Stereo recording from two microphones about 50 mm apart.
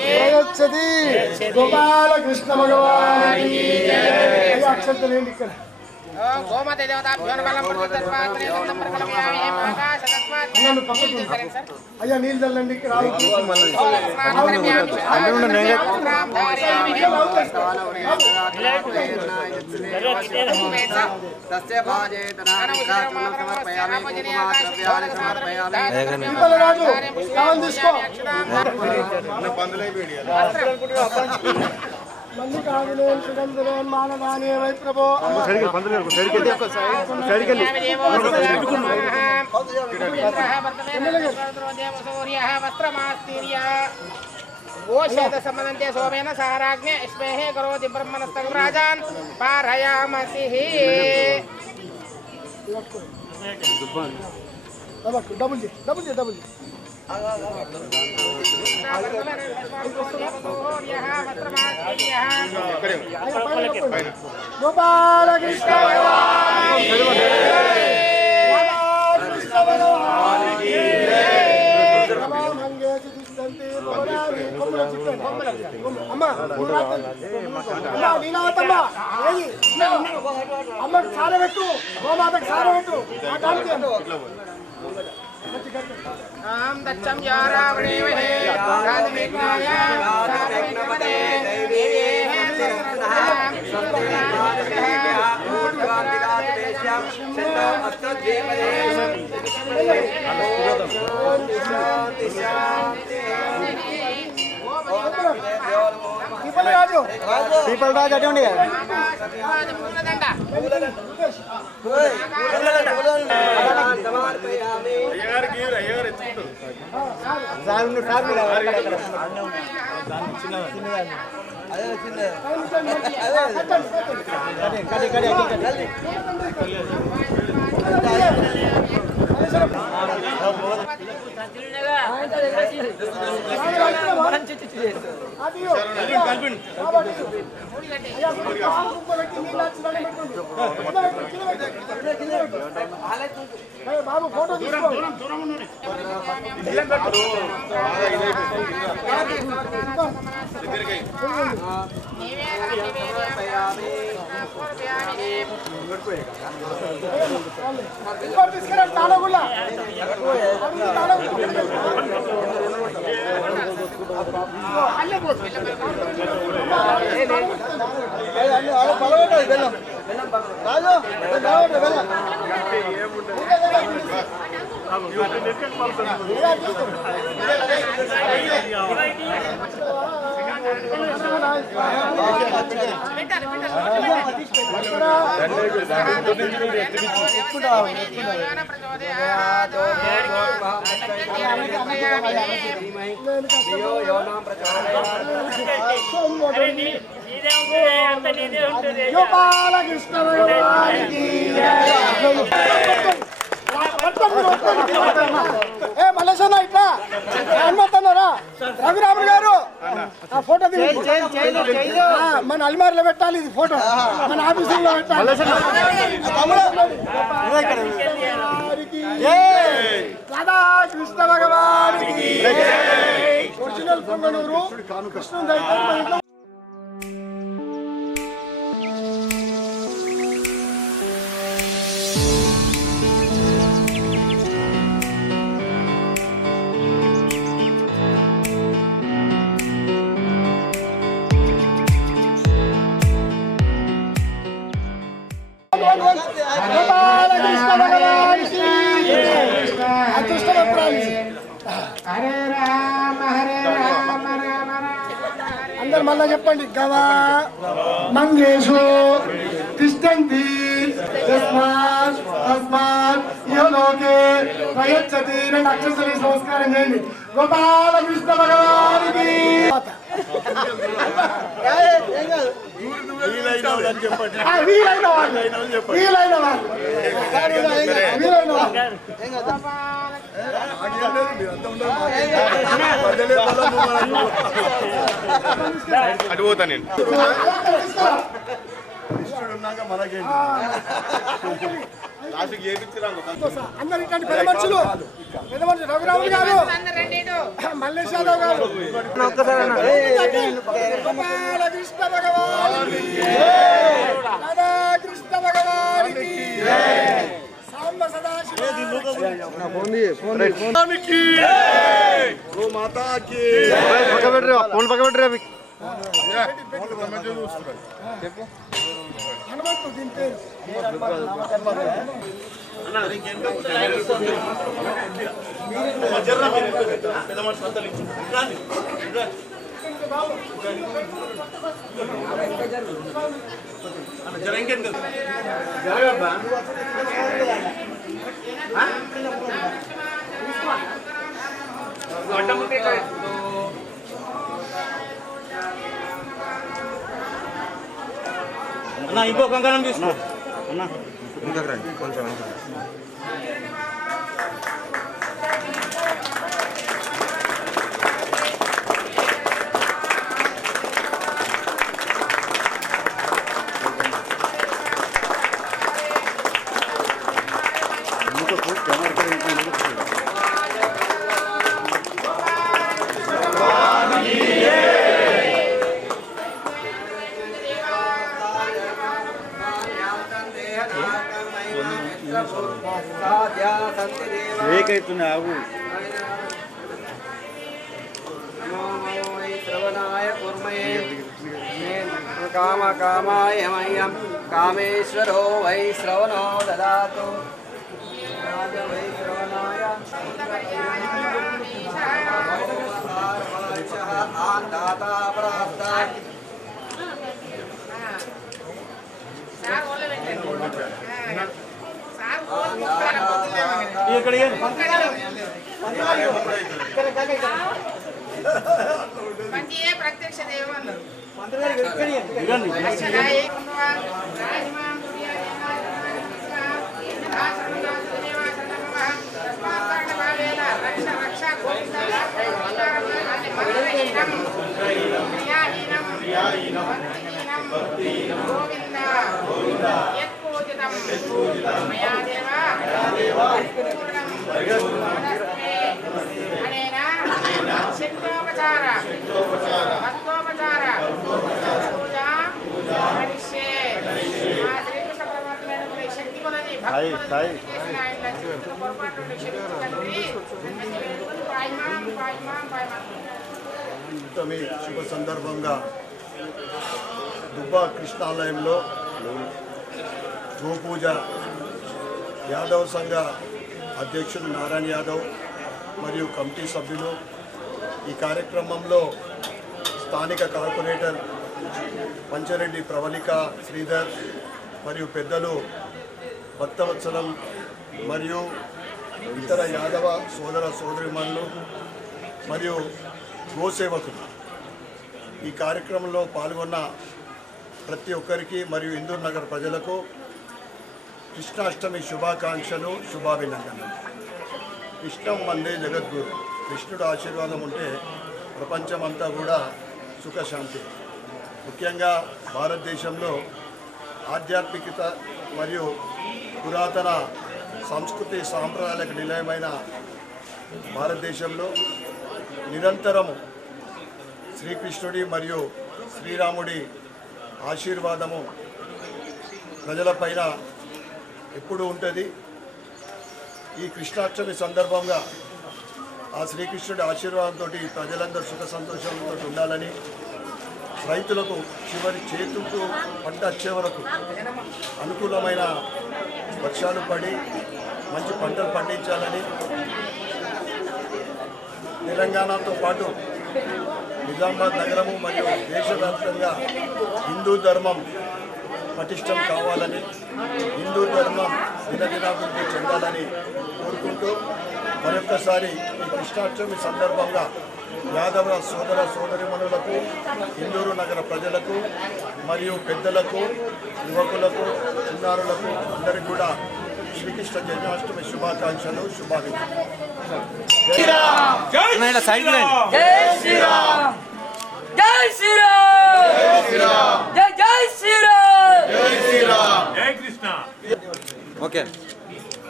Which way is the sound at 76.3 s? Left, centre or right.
Left.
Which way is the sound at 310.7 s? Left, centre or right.
Centre.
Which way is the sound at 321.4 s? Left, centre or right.
Centre.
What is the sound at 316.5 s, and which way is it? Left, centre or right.
Speech, left.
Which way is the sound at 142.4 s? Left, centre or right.
Left.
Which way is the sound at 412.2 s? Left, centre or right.
Centre.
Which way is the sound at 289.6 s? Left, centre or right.
Centre.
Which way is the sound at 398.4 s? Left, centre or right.
Left.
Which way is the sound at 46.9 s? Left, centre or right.
Left.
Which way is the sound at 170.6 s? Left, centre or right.
Centre.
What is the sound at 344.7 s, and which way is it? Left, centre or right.
Music, centre.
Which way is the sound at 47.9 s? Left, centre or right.
Centre.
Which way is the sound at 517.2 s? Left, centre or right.
Left.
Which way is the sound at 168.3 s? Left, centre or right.
Centre.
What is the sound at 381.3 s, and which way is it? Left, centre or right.
Speech, centre.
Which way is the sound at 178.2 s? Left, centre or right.
Left.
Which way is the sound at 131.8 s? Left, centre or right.
Left.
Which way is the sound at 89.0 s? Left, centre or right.
Left.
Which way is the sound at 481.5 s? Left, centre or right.
Centre.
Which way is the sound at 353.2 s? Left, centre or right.
Centre.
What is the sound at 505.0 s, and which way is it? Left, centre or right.
A man's voice, centre.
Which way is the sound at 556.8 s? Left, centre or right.
Left.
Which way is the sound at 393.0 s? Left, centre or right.
Centre.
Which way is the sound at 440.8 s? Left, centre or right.
Centre.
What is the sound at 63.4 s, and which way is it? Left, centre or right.
Speech, left.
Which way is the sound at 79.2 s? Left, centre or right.
Centre.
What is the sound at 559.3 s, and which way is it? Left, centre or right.
Speech, centre.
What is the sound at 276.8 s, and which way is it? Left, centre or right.
Speech, centre.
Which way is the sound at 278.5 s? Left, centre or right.
Centre.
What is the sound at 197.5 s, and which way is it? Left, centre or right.
Speech, centre.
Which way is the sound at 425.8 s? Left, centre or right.
Centre.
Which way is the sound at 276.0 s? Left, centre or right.
Left.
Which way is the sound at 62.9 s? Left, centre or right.
Centre.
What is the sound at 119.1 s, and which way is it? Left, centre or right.
Speech, left.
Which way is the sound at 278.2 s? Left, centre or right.
Left.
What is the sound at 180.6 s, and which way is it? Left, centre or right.
Speech, left.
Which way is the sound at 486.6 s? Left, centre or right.
Centre.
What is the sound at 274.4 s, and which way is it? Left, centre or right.
A man's voice, left.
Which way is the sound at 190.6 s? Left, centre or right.
Left.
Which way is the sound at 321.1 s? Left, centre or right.
Left.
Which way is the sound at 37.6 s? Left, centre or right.
Centre.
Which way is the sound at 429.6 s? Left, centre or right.
Centre.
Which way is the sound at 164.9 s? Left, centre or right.
Centre.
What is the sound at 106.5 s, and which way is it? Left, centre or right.
A man's voice, centre.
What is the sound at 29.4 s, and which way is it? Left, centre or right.
Speech, centre.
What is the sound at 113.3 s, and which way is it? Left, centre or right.
A man's voice, left.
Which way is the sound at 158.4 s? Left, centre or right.
Left.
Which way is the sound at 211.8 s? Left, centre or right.
Left.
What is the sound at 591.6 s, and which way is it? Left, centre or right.
Speech, centre.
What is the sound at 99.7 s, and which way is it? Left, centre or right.
Chatter, left.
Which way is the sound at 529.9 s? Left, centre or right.
Centre.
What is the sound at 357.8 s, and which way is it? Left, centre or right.
Applause, centre.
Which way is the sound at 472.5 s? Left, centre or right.
Centre.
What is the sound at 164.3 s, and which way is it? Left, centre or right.
Speech, left.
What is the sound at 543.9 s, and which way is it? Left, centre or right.
Speech, left.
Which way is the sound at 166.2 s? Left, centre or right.
Left.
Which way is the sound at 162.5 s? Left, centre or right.
Centre.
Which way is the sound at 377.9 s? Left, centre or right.
Centre.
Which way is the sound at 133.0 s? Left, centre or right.
Centre.